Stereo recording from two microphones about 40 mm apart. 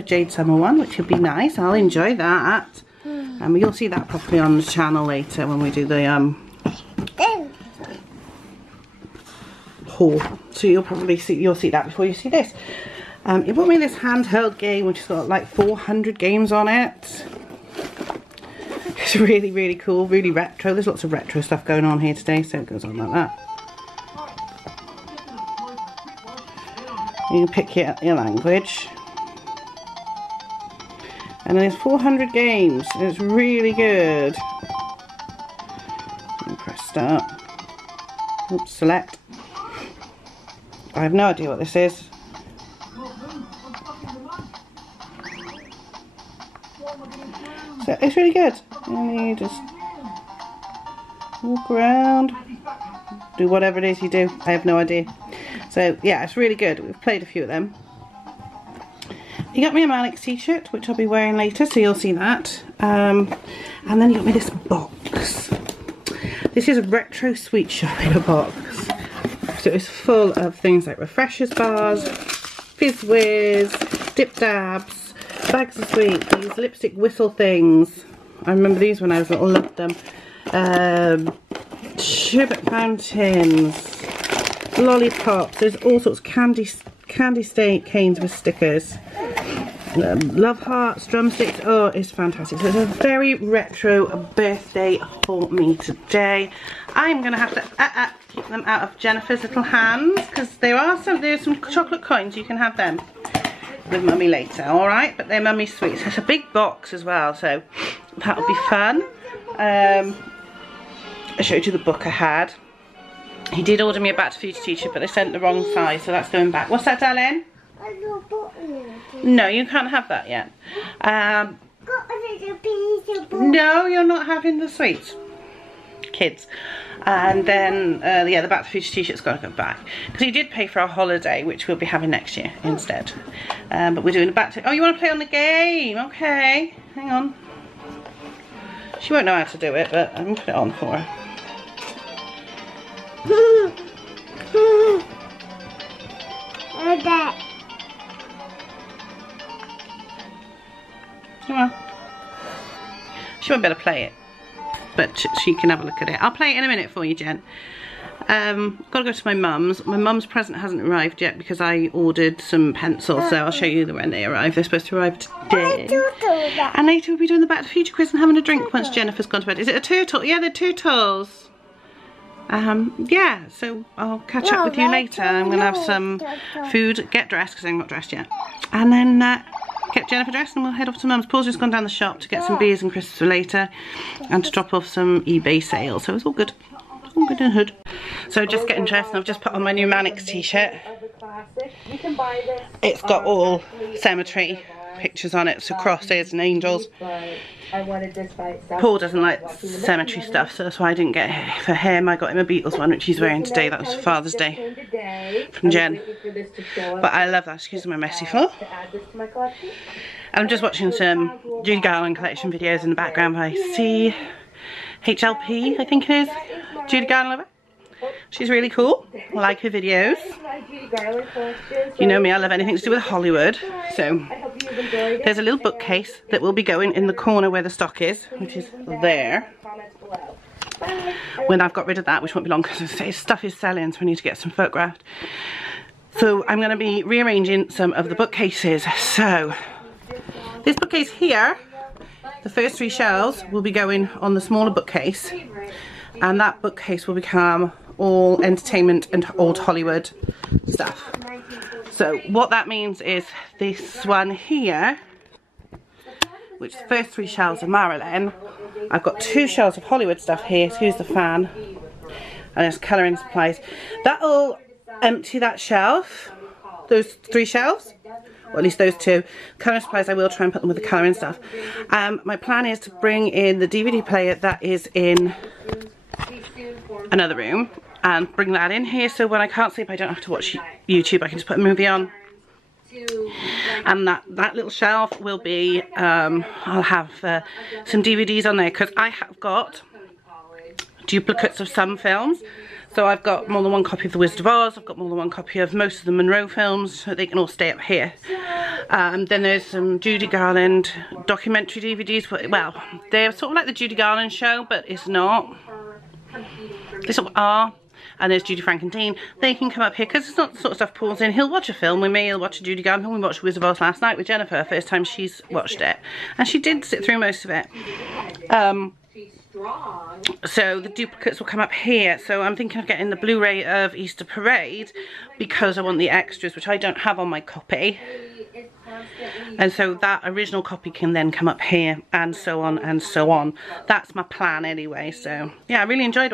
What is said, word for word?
jade summer one, which would be nice. I'll enjoy that. And um, you'll see that properly on the channel later when we do the um, haul. So you'll probably see, you'll see that before you see this. Um, it brought me this handheld game which has got like four hundred games on it. It's really, really cool, really retro. There's lots of retro stuff going on here today, so it goes on like that. You can pick your, your language. And there's four hundred games. It's really good. And press start. Oops, select. I have no idea what this is. So it's really good. And you just walk around, do whatever it is you do. I have no idea. So yeah, it's really good. We've played a few of them. He got me a Manix t-shirt, which I'll be wearing later, so you'll see that. Um, and then he got me this box. This is a retro sweet shop in a box. So it's full of things like Refreshers bars, Fizz Whiz, Dip Dabs, bags of sweets, these lipstick whistle things. I remember these when I was little, loved them. Um, sugar fountains, lollipops, there's all sorts of candy, candy stain canes with stickers. Um, love hearts, drumsticks. Oh, it's fantastic. So it's a very retro birthday for me today. I'm going to have to uh, uh, keep them out of Jennifer's little hands because there are some, there's some chocolate coins. You can have them with Mummy later, alright? But they're Mummy's sweets. It's a big box as well, so that'll be fun. Um, I showed you the book I had. He did order me a Back to Future t-shirt, but they sent the wrong size, so that's going back. What's that, darling? No, you can't have that yet. Um, no, you're not having the sweets. Kids. And then, uh, yeah, the Back to the Future t-shirt's got to go back. Because he did pay for our holiday, which we'll be having next year instead. Um, but we're doing a Back to... Oh, you want to play on the game? Okay. Hang on. She won't know how to do it, but I'm going to put it on for her. Come on. She won't be able to play it, but she can have a look at it. I'll play it in a minute for you, Jen. Um, I've got to go to my mum's. My mum's present hasn't arrived yet because I ordered some pencils, so I'll show you when they arrive. They're supposed to arrive today. And later we'll be doing the Back to the Future quiz and having a drink once Jennifer's gone to bed. Is it a turtle? Yeah, they're turtles. Um, yeah, so I'll catch up with you later. I'm going to have some food, get dressed because I'm not dressed yet, and then uh, get Jennifer dressed and we'll head off to Mum's. Paul's just gone down the shop to get some beers and crisps for later and to drop off some eBay sales, so it's all good. All good in the hood. So just getting dressed and I've just put on my new Mannix t-shirt. It's got all cemetery pictures on it, so crosses and angels. Paul doesn't like cemetery stuff, so that's why I didn't get it for him. I got him a Beatles one, which he's wearing today. That was Father's Day from Jen. But I love that. Excuse my messy floor. I'm just watching some Judy Garland collection videos in the background by C H L P, I think it is. Judy Garland. She's really cool. I like her videos. You know me, I love anything to do with Hollywood. So there's a little bookcase that will be going in the corner where the stock is, which is there. When I've got rid of that, which won't be long because stuff is selling, so we need to get some photographed. So I'm going to be rearranging some of the bookcases. So this bookcase here, the first three shelves will be going on the smaller bookcase, and that bookcase will become all entertainment and old Hollywood stuff. So what that means is this one here, which the first three shelves are Marilyn, I've got two shelves of Hollywood stuff here. Here's the fan, and there's colouring supplies. That'll empty that shelf, those three shelves, or at least those two. Colouring supplies, I will try and put them with the colouring stuff. Um, my plan is to bring in the D V D player that is in another room and bring that in here, so when I can't sleep I don't have to watch YouTube, I can just put a movie on. And that, that little shelf will be, um, I'll have uh, some D V Ds on there, because I have got duplicates of some films. So I've got more than one copy of The Wizard of Oz, I've got more than one copy of most of the Monroe films, so they can all stay up here. Um, then there's some Judy Garland documentary D V Ds, well, they're sort of like the Judy Garland show, but it's not. They sort of are. And there's Judy, Frank and Dean. They can come up here because it's not the sort of stuff Paul's in. He'll watch a film with me, he'll watch a Judy Garland film. We watched Wizard of Oz last night with Jennifer, first time she's watched it. And she did sit through most of it. Um, so the duplicates will come up here. So I'm thinking of getting the Blu-ray of Easter Parade because I want the extras, which I don't have on my copy. And so that original copy can then come up here, and so on and so on. That's my plan anyway. So yeah, I really enjoyed it.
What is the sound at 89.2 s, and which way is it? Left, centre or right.
Vehicle, centre.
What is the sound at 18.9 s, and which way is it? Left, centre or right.
Speech, centre.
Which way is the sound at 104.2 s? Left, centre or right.
Centre.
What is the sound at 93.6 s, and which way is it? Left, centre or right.
Speech, right.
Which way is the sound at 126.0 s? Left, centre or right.
Centre.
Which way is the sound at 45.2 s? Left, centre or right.
Centre.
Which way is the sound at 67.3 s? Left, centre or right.
Centre.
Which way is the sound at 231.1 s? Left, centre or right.
Centre.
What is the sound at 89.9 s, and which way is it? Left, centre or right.
Speech, centre.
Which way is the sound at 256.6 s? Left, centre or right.
Centre.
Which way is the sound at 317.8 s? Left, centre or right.
Centre.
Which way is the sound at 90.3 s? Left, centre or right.
Centre.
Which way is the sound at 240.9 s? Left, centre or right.
Centre.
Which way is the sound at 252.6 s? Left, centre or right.
Centre.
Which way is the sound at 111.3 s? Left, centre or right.
Centre.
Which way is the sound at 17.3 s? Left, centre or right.
Centre.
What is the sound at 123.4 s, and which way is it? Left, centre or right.
Speech, centre.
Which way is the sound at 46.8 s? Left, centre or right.
Centre.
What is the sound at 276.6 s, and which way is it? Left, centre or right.
A woman's voice, centre.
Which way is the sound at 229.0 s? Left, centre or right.
Right.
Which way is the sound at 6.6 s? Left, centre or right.
Centre.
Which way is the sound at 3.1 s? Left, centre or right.
Centre.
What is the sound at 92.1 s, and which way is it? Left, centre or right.
Speech, centre.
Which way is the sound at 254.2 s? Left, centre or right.
Right.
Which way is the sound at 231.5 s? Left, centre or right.
Centre.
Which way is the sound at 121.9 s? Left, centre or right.
Left.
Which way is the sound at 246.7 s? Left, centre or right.
Centre.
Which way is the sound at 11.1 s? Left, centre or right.
Centre.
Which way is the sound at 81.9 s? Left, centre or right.
Centre.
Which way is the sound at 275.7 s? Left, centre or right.
Left.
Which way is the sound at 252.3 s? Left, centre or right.
Right.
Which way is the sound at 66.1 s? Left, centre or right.
Centre.